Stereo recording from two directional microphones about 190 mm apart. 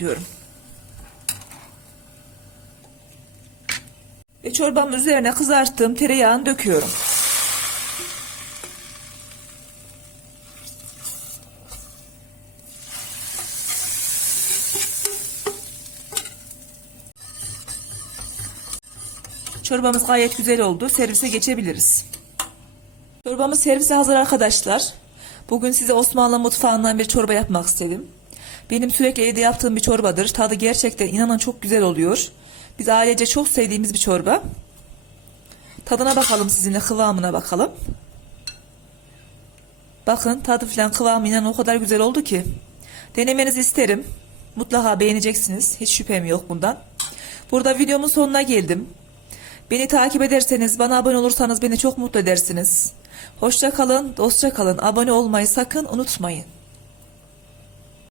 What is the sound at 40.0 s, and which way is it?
Speech, 45° right (ahead or behind).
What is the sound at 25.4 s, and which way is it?
Speech, 40° right (ahead or behind).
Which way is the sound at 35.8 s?
40° right (ahead or behind).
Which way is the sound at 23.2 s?
35° right (ahead or behind).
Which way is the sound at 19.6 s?
50° right (ahead or behind).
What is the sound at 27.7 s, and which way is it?
A woman's voice, 30° right (ahead or behind).